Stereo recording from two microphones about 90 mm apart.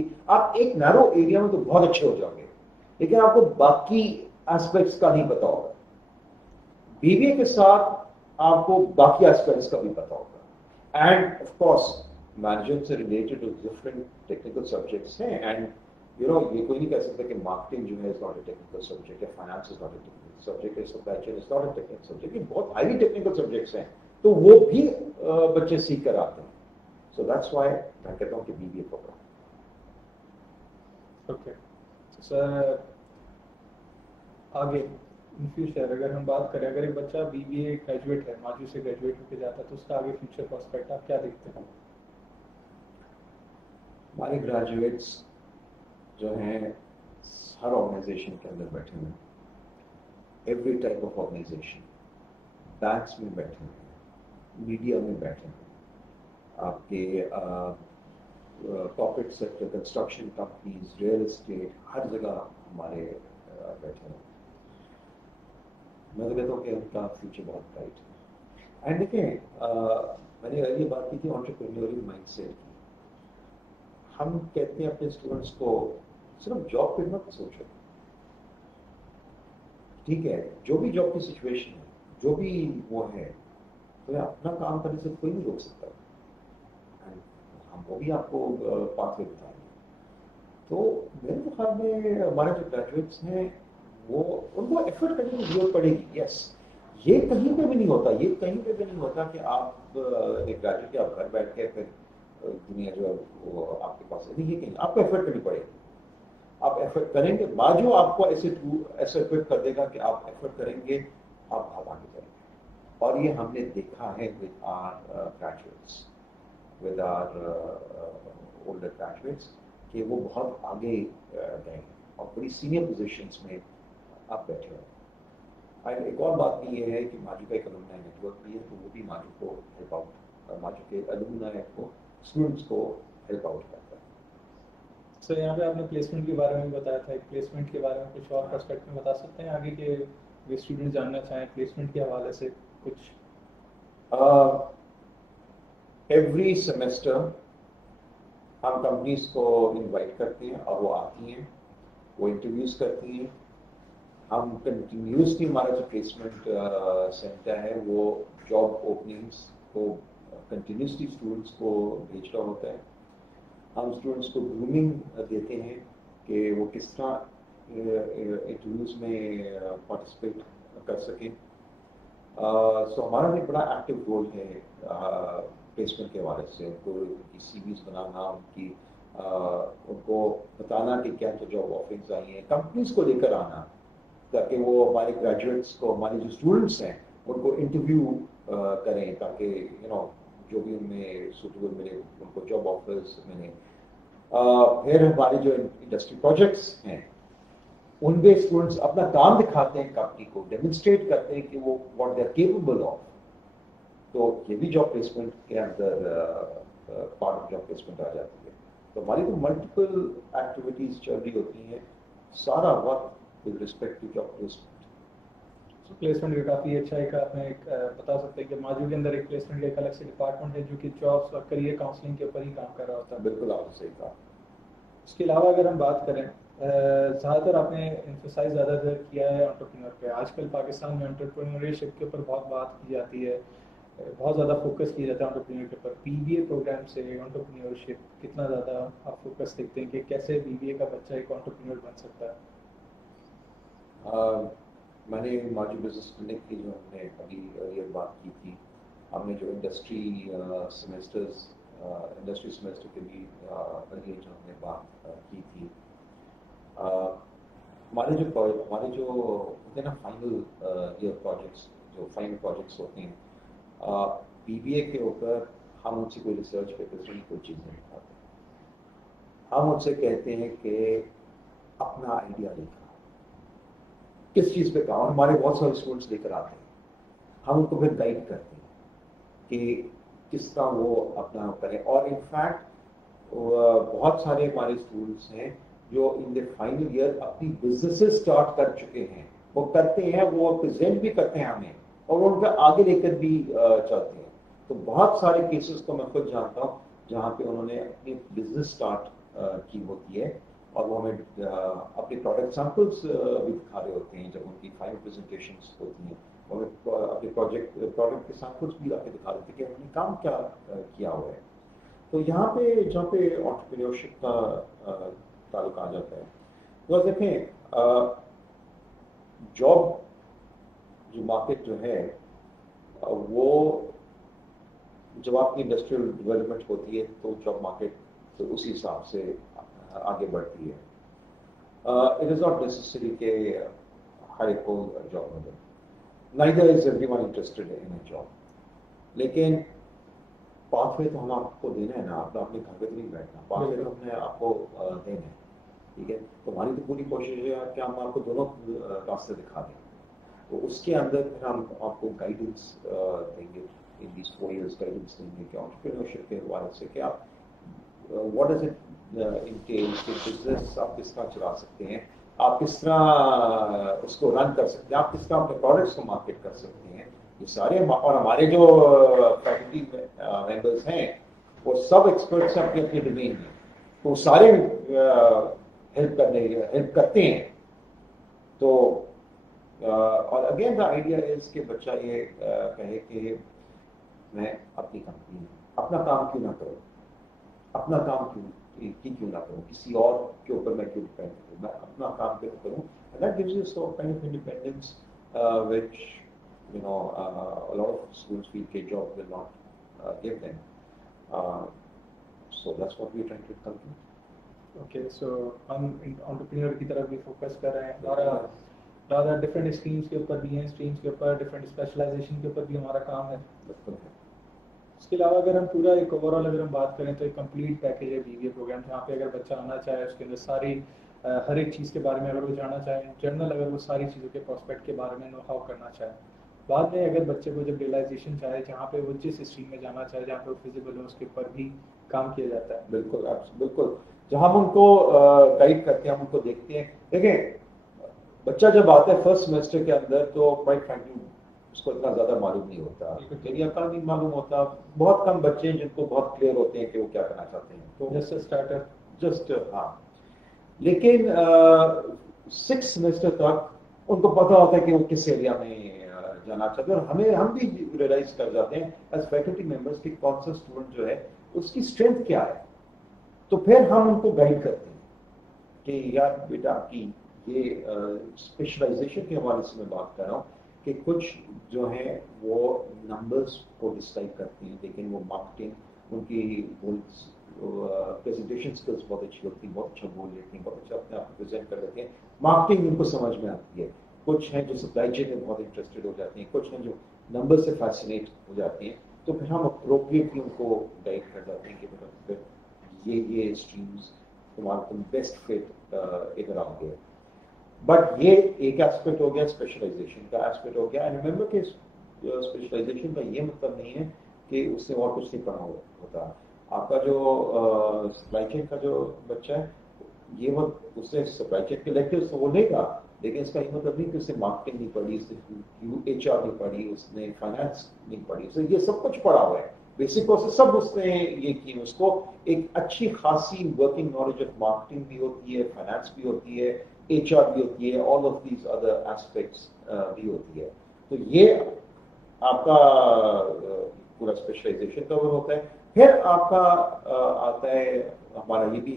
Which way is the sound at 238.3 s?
5° right (ahead or behind).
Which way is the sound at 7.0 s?
15° left (ahead or behind).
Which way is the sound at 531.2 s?
20° left (ahead or behind).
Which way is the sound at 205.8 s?
10° left (ahead or behind).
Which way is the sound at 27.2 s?
20° left (ahead or behind).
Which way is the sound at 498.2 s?
20° left (ahead or behind).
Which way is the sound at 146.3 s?
20° left (ahead or behind).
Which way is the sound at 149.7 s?
15° left (ahead or behind).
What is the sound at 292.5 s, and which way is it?
Speech, 10° left (ahead or behind).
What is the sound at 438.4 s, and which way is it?
Speech, 15° left (ahead or behind).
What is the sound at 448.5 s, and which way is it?
Speech, 5° right (ahead or behind).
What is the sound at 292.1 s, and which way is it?
A man's voice, centre (ahead or behind).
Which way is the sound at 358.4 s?
15° left (ahead or behind).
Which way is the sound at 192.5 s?
5° left (ahead or behind).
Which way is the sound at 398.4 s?
15° left (ahead or behind).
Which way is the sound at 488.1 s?
5° left (ahead or behind).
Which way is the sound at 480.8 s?
15° left (ahead or behind).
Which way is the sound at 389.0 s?
20° left (ahead or behind).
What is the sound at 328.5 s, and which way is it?
A man's voice, 20° left (ahead or behind).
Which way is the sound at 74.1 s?
15° left (ahead or behind).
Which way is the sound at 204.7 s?
20° left (ahead or behind).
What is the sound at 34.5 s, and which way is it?
A man's voice, 5° right (ahead or behind).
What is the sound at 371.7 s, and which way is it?
A man's voice, 5° left (ahead or behind).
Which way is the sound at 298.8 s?
10° left (ahead or behind).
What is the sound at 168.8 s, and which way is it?
Speech, 20° left (ahead or behind).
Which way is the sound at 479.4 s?
5° left (ahead or behind).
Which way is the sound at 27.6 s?
5° left (ahead or behind).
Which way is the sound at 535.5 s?
20° left (ahead or behind).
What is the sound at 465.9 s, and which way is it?
A man's voice, 15° left (ahead or behind).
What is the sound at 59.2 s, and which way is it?
Speech, 20° left (ahead or behind).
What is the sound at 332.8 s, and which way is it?
A man's voice, 20° left (ahead or behind).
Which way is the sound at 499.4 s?
20° left (ahead or behind).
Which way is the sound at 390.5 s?
5° left (ahead or behind).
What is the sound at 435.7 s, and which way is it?
Speech, 15° left (ahead or behind).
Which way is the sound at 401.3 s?
5° left (ahead or behind).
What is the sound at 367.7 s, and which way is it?
Speech, 10° left (ahead or behind).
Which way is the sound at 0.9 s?
5° left (ahead or behind).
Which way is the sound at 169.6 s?
5° left (ahead or behind).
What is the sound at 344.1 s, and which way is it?
A man's voice, 15° left (ahead or behind).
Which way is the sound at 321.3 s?
20° left (ahead or behind).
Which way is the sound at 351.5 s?
5° left (ahead or behind).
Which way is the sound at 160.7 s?
20° left (ahead or behind).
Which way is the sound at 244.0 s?
20° left (ahead or behind).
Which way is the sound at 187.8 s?
10° left (ahead or behind).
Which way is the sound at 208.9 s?
15° left (ahead or behind).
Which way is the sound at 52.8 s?
15° left (ahead or behind).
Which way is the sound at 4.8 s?
5° left (ahead or behind).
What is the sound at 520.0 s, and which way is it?
A man's voice, 20° left (ahead or behind).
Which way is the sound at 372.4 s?
20° left (ahead or behind).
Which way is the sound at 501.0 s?
5° left (ahead or behind).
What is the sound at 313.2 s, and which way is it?
Speech, 15° left (ahead or behind).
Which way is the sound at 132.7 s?
15° right (ahead or behind).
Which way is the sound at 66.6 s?
15° left (ahead or behind).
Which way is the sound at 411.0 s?
5° right (ahead or behind).